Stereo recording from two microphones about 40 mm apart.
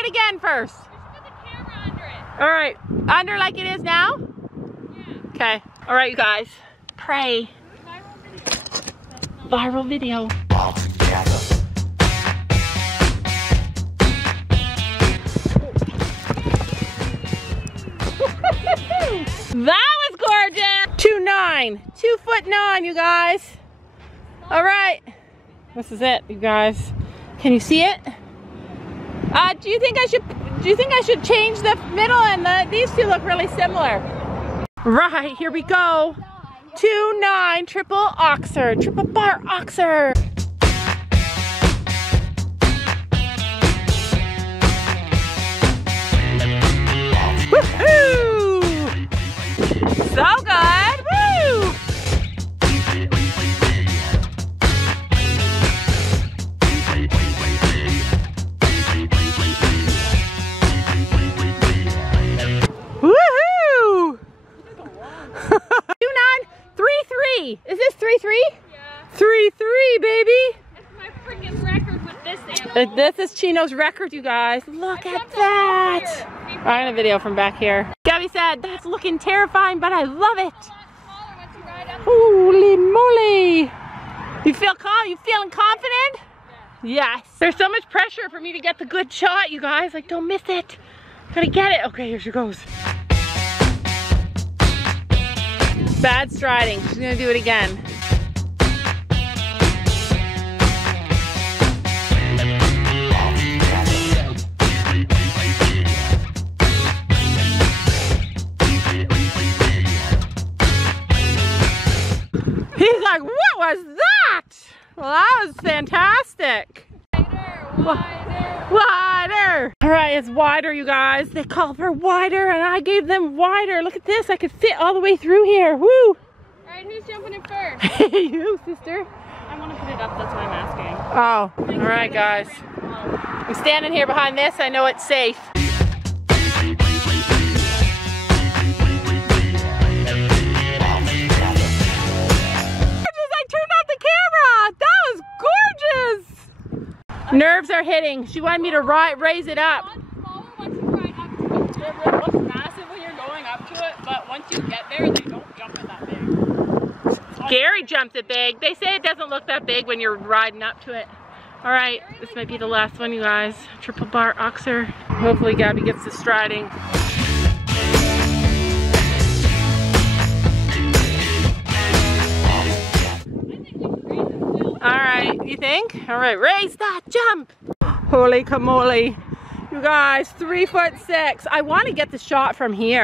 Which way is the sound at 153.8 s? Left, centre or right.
Centre.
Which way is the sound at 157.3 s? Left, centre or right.
Centre.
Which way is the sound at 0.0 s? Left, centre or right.
Centre.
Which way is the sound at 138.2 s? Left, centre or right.
Centre.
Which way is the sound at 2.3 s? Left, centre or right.
Centre.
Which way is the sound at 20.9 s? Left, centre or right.
Centre.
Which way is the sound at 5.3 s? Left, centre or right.
Centre.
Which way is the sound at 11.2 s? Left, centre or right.
Centre.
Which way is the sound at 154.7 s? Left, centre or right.
Centre.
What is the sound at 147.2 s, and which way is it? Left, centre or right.
Speech, centre.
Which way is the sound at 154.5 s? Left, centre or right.
Right.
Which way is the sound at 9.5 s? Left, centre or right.
Centre.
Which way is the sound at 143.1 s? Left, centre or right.
Centre.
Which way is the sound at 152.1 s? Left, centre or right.
Right.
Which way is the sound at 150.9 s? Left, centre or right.
Centre.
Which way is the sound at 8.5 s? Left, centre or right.
Right.